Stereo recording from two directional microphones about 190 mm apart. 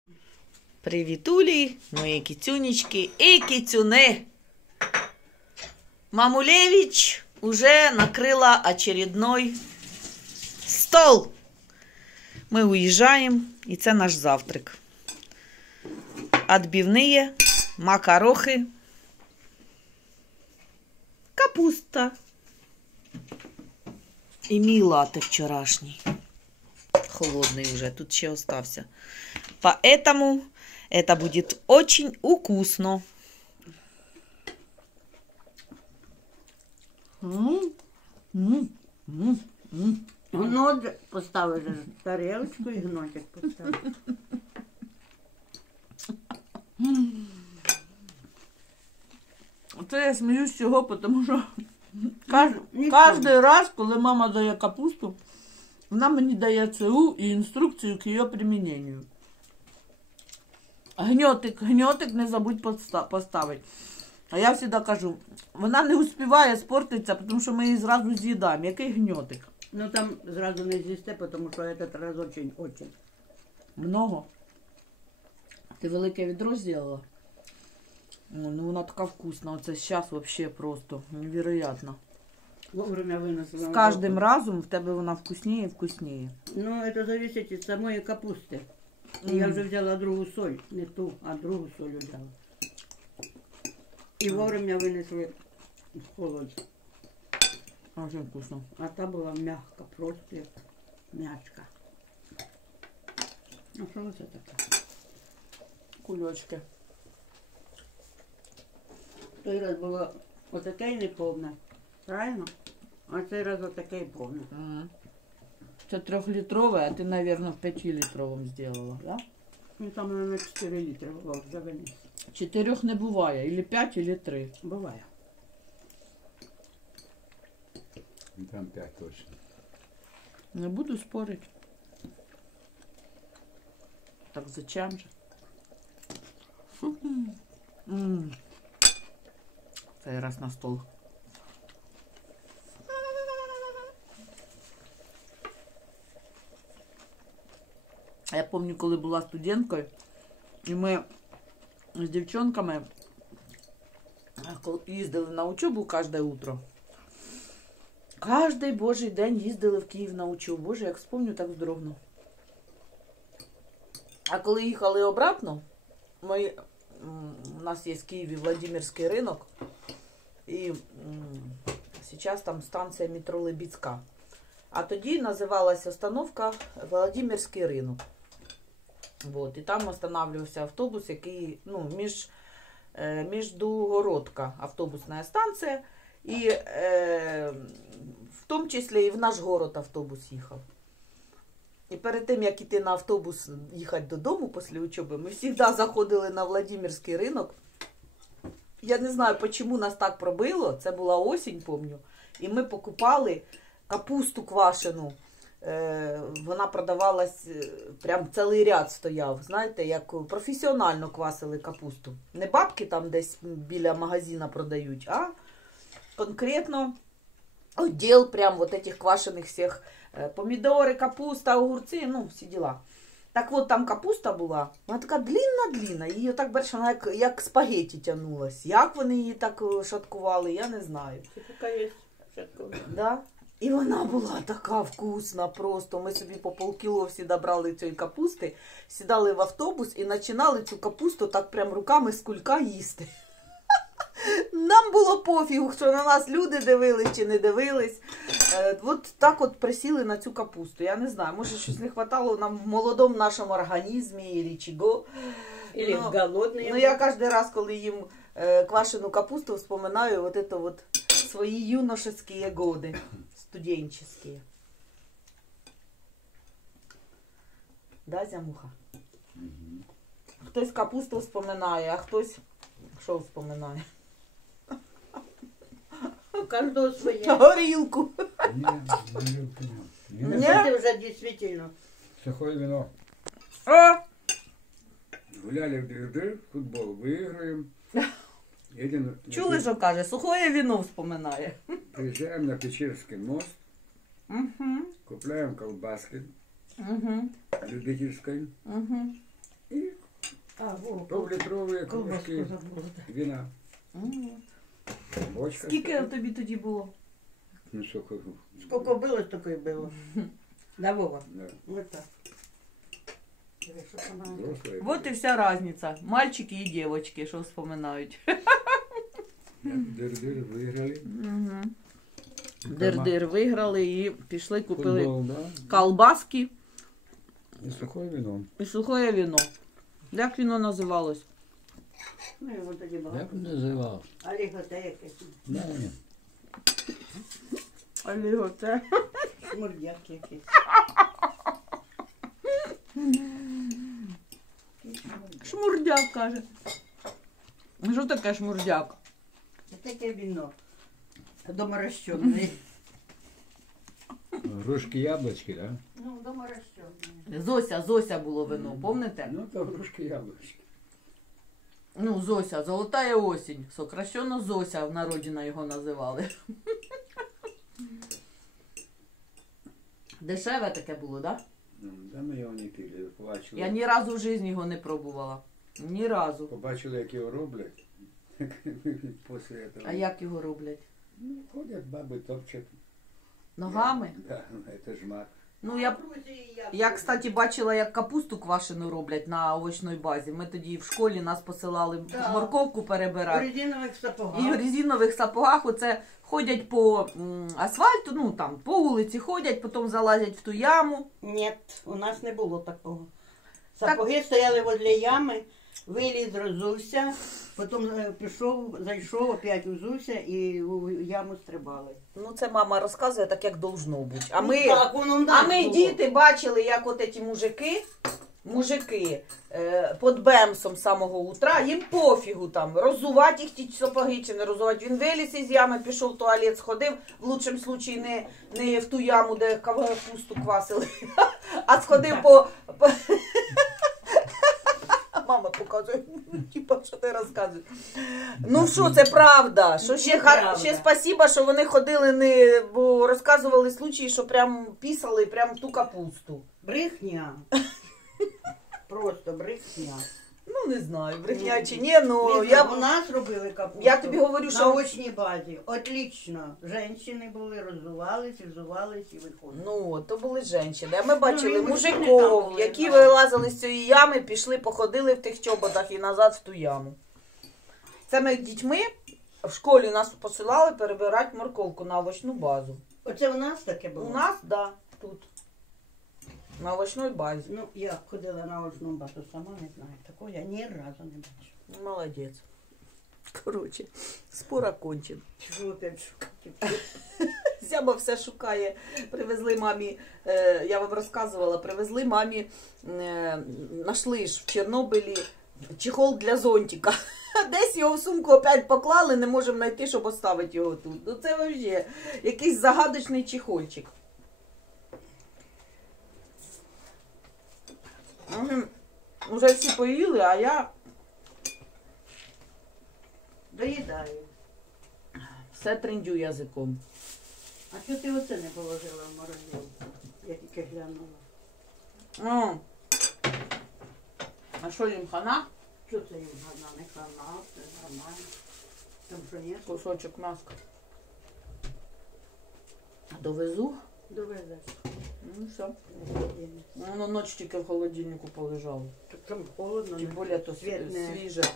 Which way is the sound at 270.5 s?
10° right (ahead or behind).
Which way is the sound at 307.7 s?
25° right (ahead or behind).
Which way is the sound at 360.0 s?
45° right (ahead or behind).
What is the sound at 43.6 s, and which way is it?
Speech, 55° right (ahead or behind).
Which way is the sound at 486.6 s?
15° right (ahead or behind).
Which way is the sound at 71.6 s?
10° left (ahead or behind).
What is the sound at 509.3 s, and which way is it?
A woman's voice, 15° right (ahead or behind).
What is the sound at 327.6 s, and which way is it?
Speech, 10° right (ahead or behind).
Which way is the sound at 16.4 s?
Centre (ahead or behind).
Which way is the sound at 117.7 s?
50° right (ahead or behind).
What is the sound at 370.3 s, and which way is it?
Speech, centre (ahead or behind).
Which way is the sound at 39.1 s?
5° right (ahead or behind).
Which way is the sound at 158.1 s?
15° right (ahead or behind).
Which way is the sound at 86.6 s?
50° left (ahead or behind).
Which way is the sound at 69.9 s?
40° left (ahead or behind).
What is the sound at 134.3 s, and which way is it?
Speech, 15° right (ahead or behind).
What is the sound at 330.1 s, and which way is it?
Speech, 5° right (ahead or behind).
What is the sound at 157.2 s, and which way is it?
Sniff, 10° right (ahead or behind).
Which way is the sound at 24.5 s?
10° left (ahead or behind).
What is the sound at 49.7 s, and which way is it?
Speech, 5° right (ahead or behind).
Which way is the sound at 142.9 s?
20° right (ahead or behind).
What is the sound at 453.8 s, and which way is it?
Speech, 15° right (ahead or behind).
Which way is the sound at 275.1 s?
15° right (ahead or behind).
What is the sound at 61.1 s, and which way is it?
Speech, 10° right (ahead or behind).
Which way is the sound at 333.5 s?
30° left (ahead or behind).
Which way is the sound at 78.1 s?
50° right (ahead or behind).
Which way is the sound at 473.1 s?
30° left (ahead or behind).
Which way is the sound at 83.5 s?
10° right (ahead or behind).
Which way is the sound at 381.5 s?
15° right (ahead or behind).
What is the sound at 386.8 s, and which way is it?
Speech, 15° right (ahead or behind).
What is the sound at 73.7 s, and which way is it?
Speech, 50° right (ahead or behind).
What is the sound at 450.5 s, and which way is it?
Speech, 15° right (ahead or behind).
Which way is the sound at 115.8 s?
50° right (ahead or behind).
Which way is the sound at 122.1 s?
40° right (ahead or behind).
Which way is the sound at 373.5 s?
5° left (ahead or behind).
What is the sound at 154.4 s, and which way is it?
Speech, 15° right (ahead or behind).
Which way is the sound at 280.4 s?
20° right (ahead or behind).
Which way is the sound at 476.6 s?
15° right (ahead or behind).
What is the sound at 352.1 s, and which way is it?
Speech, 60° left (ahead or behind).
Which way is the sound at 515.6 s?
10° right (ahead or behind).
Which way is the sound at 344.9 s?
Centre (ahead or behind).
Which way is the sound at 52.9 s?
25° right (ahead or behind).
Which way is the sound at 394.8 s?
5° right (ahead or behind).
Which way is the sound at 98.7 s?
55° left (ahead or behind).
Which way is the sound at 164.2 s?
15° right (ahead or behind).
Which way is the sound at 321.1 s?
5° right (ahead or behind).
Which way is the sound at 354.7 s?
20° left (ahead or behind).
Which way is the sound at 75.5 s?
50° right (ahead or behind).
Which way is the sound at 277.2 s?
20° right (ahead or behind).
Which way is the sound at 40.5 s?
15° left (ahead or behind).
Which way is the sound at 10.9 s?
5° right (ahead or behind).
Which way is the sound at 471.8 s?
10° right (ahead or behind).